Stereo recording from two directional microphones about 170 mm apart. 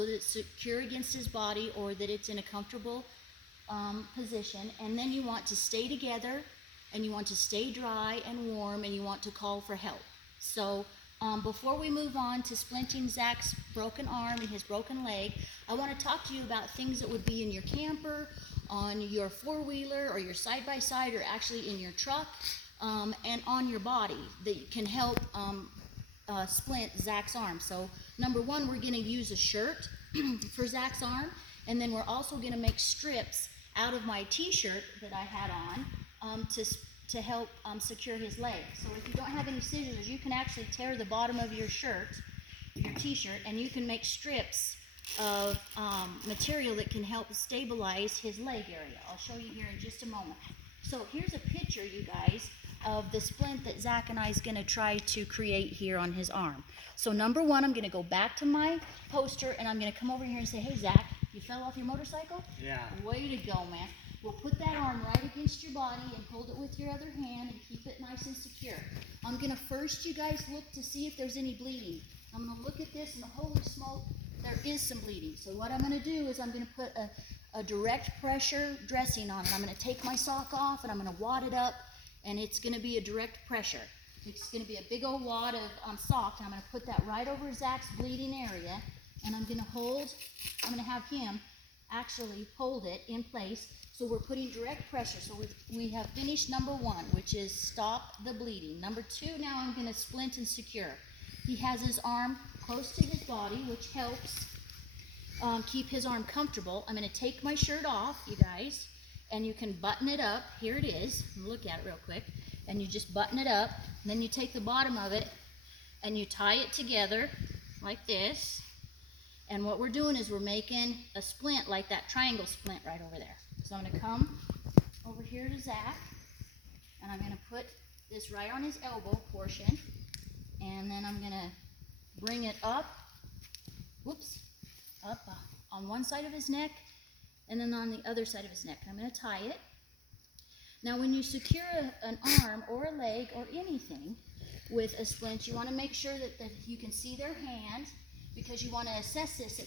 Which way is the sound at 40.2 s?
15° right (ahead or behind).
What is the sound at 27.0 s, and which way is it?
A woman's voice, 30° right (ahead or behind).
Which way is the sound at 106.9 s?
25° right (ahead or behind).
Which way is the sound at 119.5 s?
30° right (ahead or behind).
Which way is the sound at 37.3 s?
40° right (ahead or behind).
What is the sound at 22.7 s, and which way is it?
Speech, 30° right (ahead or behind).